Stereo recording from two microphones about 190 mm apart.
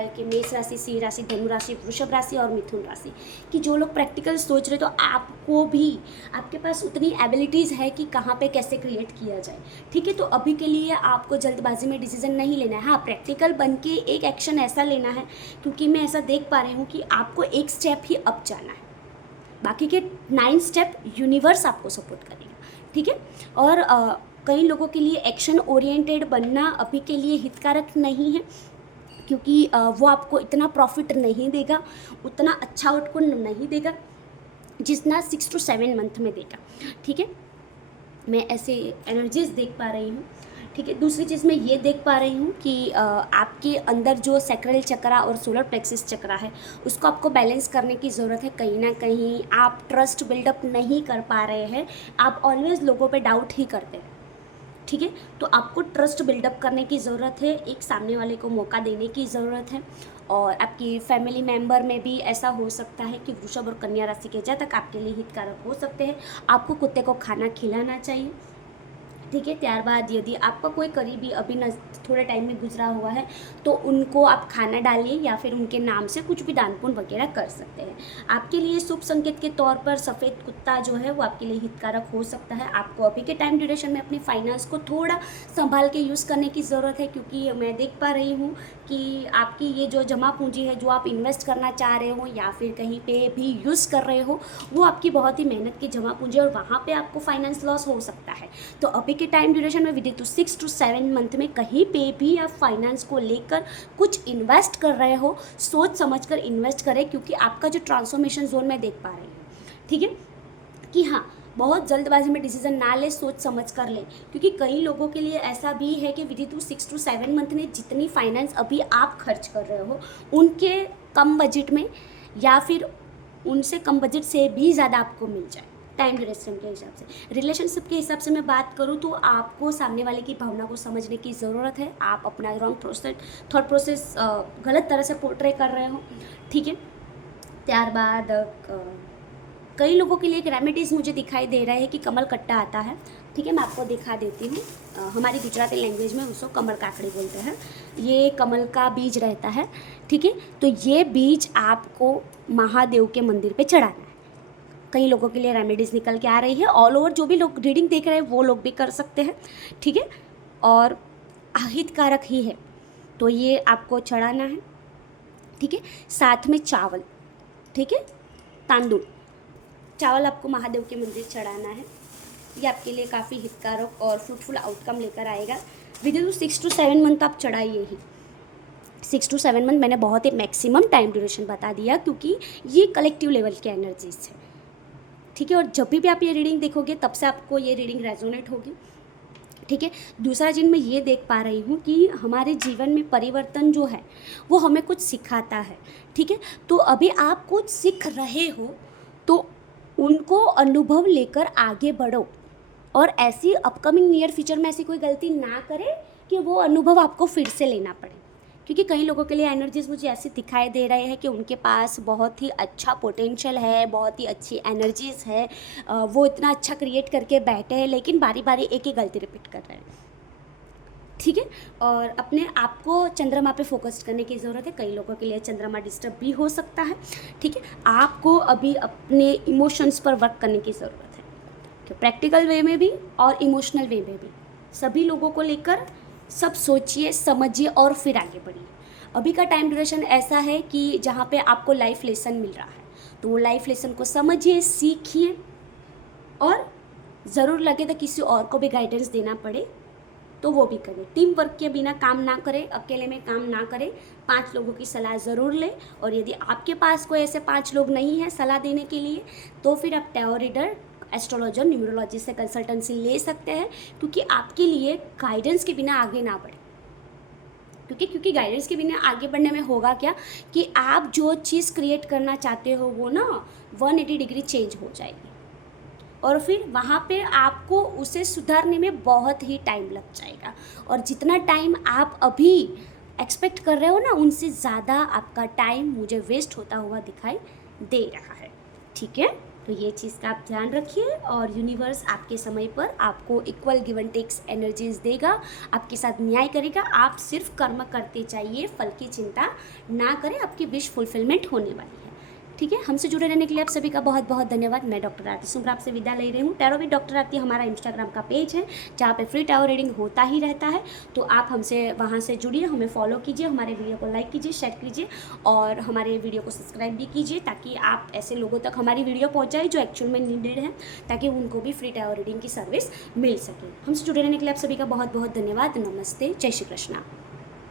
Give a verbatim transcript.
कि मेष राशि, सिंह राशि, धनु राशि, वृषभ राशि और मिथुन राशि कि जो लोग प्रैक्टिकल सोच रहे तो आपको भी आपके पास उतनी एबिलिटीज़ है कि कहाँ पे कैसे क्रिएट किया जाए, ठीक है। तो अभी के लिए आपको जल्दबाजी में डिसीजन नहीं लेना है, हाँ प्रैक्टिकल बन के एक एक्शन ऐसा लेना है क्योंकि मैं ऐसा देख पा रही हूँ कि आपको एक स्टेप ही अप जाना है, बाकी के नाइन स्टेप यूनिवर्स आपको सपोर्ट करेगा, ठीक है। और आ, कई लोगों के लिए एक्शन ओरिएंटेड बनना अभी के लिए हितकारक नहीं है क्योंकि वो आपको इतना प्रॉफिट नहीं देगा, उतना अच्छा आउटपुट नहीं देगा जितना सिक्स टू सेवन मंथ में देगा, ठीक है। मैं ऐसे एनर्जीज देख पा रही हूँ, ठीक है। दूसरी चीज़ मैं ये देख पा रही हूँ कि आपके अंदर जो सैक्रल चक्रा और सोलर प्लेक्सिस चक्रा है उसको आपको बैलेंस करने की ज़रूरत है। कहीं ना कहीं आप ट्रस्ट बिल्डअप नहीं कर पा रहे हैं, आप ऑलवेज लोगों पे डाउट ही करते हैं, ठीक है। तो आपको ट्रस्ट बिल्डअप करने की ज़रूरत है, एक सामने वाले को मौका देने की ज़रूरत है। और आपकी फैमिली मेंबर में भी ऐसा हो सकता है कि वृषभ और कन्या राशि के जातक आपके लिए हितकारक हो सकते हैं। आपको कुत्ते को खाना खिलाना चाहिए, ठीक है। त्यारबाद यदि आपका कोई करीबी अभी न थोड़े टाइम में गुजरा हुआ है तो उनको आप खाना डालिए या फिर उनके नाम से कुछ भी दान पुण्य वगैरह कर सकते हैं। आपके लिए शुभ संकेत के तौर पर सफ़ेद कुत्ता जो है वो आपके लिए हितकारक हो सकता है। आपको अभी के टाइम ड्यूरेशन में अपनी फाइनेंस को थोड़ा संभाल के यूज़ करने की ज़रूरत है क्योंकि मैं देख पा रही हूँ कि आपकी ये जो जमा पूंजी है जो आप इन्वेस्ट करना चाह रहे हो या फिर कहीं पे भी यूज़ कर रहे हो वो आपकी बहुत ही मेहनत की जमा पूंजी और वहाँ पे आपको फाइनेंस लॉस हो सकता है। तो अभी के टाइम ड्यूरेशन में within two six to seven month में कहीं पे भी आप फाइनेंस को लेकर कुछ इन्वेस्ट कर रहे हो सोच समझकर इन्वेस्ट करें क्योंकि आपका जो ट्रांसफॉर्मेशन जोन मैं देख पा रही हूँ, ठीक है, कि हाँ बहुत जल्दबाजी में डिसीजन ना ले, सोच समझ कर ले क्योंकि कई लोगों के लिए ऐसा भी है कि within two six to seven month में जितनी फाइनेंस अभी आप खर्च कर रहे हो उनके कम बजट में या फिर उनसे कम बजट से भी ज़्यादा आपको मिल जाए टाइम ड्यूरेशन के हिसाब से। रिलेशनशिप के हिसाब से मैं बात करूँ तो आपको सामने वाले की भावना को समझने की ज़रूरत है। आप अपना रॉन्ग प्रोसेस थॉट प्रोसेस गलत तरह से पोर्ट्रे कर रहे हो, ठीक है। त्यारबाद कई लोगों के लिए एक रेमेडीज़ मुझे दिखाई दे रहा है कि कमल कट्टा आता है, ठीक है, मैं आपको दिखा देती हूँ। हमारी गुजराती लैंग्वेज में उसको कमल काकड़ी बोलते हैं। ये कमल का बीज रहता है, ठीक है। तो ये बीज आपको महादेव के मंदिर पे चढ़ाना है। कई लोगों के लिए रेमेडीज़ निकल के आ रही है, ऑल ओवर जो भी लोग रीडिंग देख रहे हैं वो लोग भी कर सकते हैं, ठीक है, और हितकारक ही है। तो ये आपको चढ़ाना है। ठीक है। साथ में चावल, ठीक है, तांदूळ, चावल आपको महादेव के मंदिर चढ़ाना है। ये आपके लिए काफ़ी हितकारक और फ्रूटफुल आउटकम लेकर आएगा। Within six to seven month आप चढ़ाइए ही, सिक्स टू सेवन मंथ मैंने बहुत ही मैक्सिमम टाइम ड्यूरेशन बता दिया, क्योंकि ये कलेक्टिव लेवल की एनर्जीज है, ठीक है। और जब भी आप ये रीडिंग देखोगे तब से आपको ये रीडिंग रेजोनेट होगी, ठीक है। दूसरा चीज़ मैं ये देख पा रही हूँ कि हमारे जीवन में परिवर्तन जो है वो हमें कुछ सिखाता है, ठीक है। तो अभी आप कुछ सीख रहे हो तो उनको अनुभव लेकर आगे बढ़ो, और ऐसी अपकमिंग नियर फ्यूचर में ऐसी कोई गलती ना करें कि वो अनुभव आपको फिर से लेना पड़े। क्योंकि कई लोगों के लिए एनर्जीज मुझे ऐसे दिखाई दे रहे हैं कि उनके पास बहुत ही अच्छा पोटेंशियल है, बहुत ही अच्छी एनर्जीज़ है, वो इतना अच्छा क्रिएट करके बैठे हैं, लेकिन बारी बारी एक ही गलती रिपीट कर रहे हैं, ठीक है। और अपने आप को चंद्रमा पे फोकस करने की ज़रूरत है। कई लोगों के लिए चंद्रमा डिस्टर्ब भी हो सकता है, ठीक है। आपको अभी अपने इमोशंस पर वर्क करने की ज़रूरत है, कि प्रैक्टिकल वे में भी और इमोशनल वे में भी। सभी लोगों को लेकर सब सोचिए, समझिए और फिर आगे बढ़िए। अभी का टाइम ड्यूरेशन ऐसा है कि जहाँ पे आपको लाइफ लेसन मिल रहा है, तो वो लाइफ लेसन को समझिए, सीखिए, और ज़रूर लगे तो किसी और को भी गाइडेंस देना पड़े तो वो भी करें। टीम वर्क के बिना काम ना करें, अकेले में काम ना करें, पांच लोगों की सलाह ज़रूर लें। और यदि आपके पास कोई ऐसे पांच लोग नहीं हैं सलाह देने के लिए, तो फिर आप टैरो रीडर, एस्ट्रोलॉजर, न्यूमरोलॉजिस्ट से कंसल्टेंसी ले सकते हैं, क्योंकि आपके लिए गाइडेंस के बिना आगे ना बढ़े। क्योंकि क्योंकि गाइडेंस के बिना आगे बढ़ने में होगा क्या कि आप जो चीज़ क्रिएट करना चाहते हो वो ना वन एटी डिग्री चेंज हो जाएगी, और फिर वहाँ पे आपको उसे सुधारने में बहुत ही टाइम लग जाएगा। और जितना टाइम आप अभी एक्सपेक्ट कर रहे हो ना, उनसे ज़्यादा आपका टाइम मुझे वेस्ट होता हुआ दिखाई दे रहा है, ठीक है। तो ये चीज़ का आप ध्यान रखिए, और यूनिवर्स आपके समय पर आपको equal give and takes energies देगा, आपके साथ न्याय करेगा। आप सिर्फ कर्म करते चाहिए, फल की चिंता ना करें, आपकी विश फुलफिलमेंट होने वाली है, ठीक है। हमसे जुड़े रहने के लिए आप सभी का बहुत बहुत धन्यवाद। मैं डॉक्टर आरती सुमरा आपसे विदा ले रही हूँ। टैरो विद डॉक्टर आरती हमारा इंस्टाग्राम का पेज है, जहाँ पे फ्री टैरो रीडिंग होता ही रहता है, तो आप हमसे वहाँ से जुड़िए, हमें फॉलो कीजिए, हमारे वीडियो को लाइक कीजिए, शेयर कीजिए, और हमारे वीडियो को सब्सक्राइब भी कीजिए, ताकि आप ऐसे लोगों तक हमारी वीडियो पहुँचाए जो एक्चुअल में नीडेड है, ताकि उनको भी फ्री टैरो रीडिंग की सर्विस मिल सके। हमसे जुड़े रहने के लिए आप सभी का बहुत बहुत धन्यवाद। नमस्ते, जय श्री कृष्णा।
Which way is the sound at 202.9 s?
55° right (ahead or behind).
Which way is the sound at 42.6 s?
60° right (ahead or behind).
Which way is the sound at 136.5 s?
65° right (ahead or behind).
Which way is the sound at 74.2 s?
60° right (ahead or behind).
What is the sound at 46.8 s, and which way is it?
A woman's voice, 60° right (ahead or behind).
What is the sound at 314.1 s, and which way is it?
A woman's voice, 70° right (ahead or behind).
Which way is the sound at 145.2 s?
55° right (ahead or behind).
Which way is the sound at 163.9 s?
45° right (ahead or behind).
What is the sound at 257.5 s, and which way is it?
A woman's voice, 55° right (ahead or behind).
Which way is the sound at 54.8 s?
65° right (ahead or behind).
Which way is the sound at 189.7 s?
45° right (ahead or behind).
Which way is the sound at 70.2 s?
65° right (ahead or behind).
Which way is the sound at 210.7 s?
50° right (ahead or behind).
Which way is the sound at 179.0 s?
45° right (ahead or behind).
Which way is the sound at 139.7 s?
70° right (ahead or behind).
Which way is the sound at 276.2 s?
65° right (ahead or behind).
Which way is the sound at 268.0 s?
55° right (ahead or behind).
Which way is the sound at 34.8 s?
50° right (ahead or behind).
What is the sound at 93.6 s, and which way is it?
A woman's voice, 60° right (ahead or behind).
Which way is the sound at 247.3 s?
65° right (ahead or behind).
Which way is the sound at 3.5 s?
45° right (ahead or behind).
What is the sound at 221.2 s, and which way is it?
A woman's voice, 55° right (ahead or behind).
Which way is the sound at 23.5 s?
60° right (ahead or behind).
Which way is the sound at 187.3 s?
45° right (ahead or behind).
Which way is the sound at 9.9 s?
60° right (ahead or behind).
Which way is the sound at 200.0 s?
45° right (ahead or behind).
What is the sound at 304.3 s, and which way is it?
A woman's voice, 50° right (ahead or behind).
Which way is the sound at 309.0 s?
55° right (ahead or behind).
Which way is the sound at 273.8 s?
50° right (ahead or behind).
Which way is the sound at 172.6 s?
50° right (ahead or behind).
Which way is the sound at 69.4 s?
70° right (ahead or behind).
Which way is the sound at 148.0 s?
55° right (ahead or behind).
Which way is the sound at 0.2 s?
45° right (ahead or behind).